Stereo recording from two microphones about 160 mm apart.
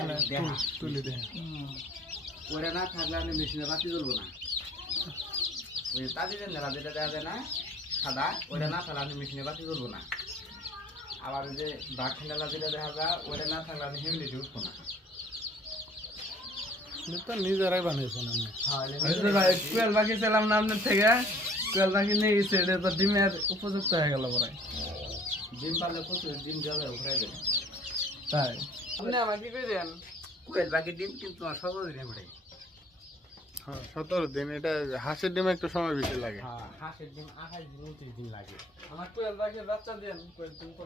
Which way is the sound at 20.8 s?
15° right (ahead or behind).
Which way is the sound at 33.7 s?
Centre (ahead or behind).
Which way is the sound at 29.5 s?
Centre (ahead or behind).